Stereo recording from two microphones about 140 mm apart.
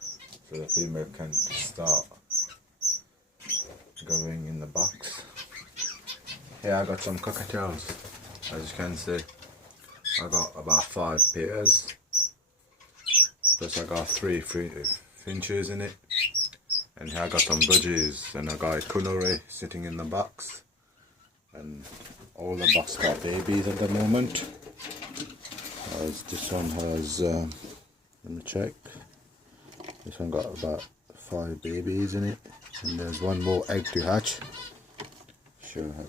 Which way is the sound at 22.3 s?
15° right (ahead or behind).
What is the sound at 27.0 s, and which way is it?
Speech, 25° right (ahead or behind).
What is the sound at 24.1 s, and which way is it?
Speech, 40° right (ahead or behind).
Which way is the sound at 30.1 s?
10° right (ahead or behind).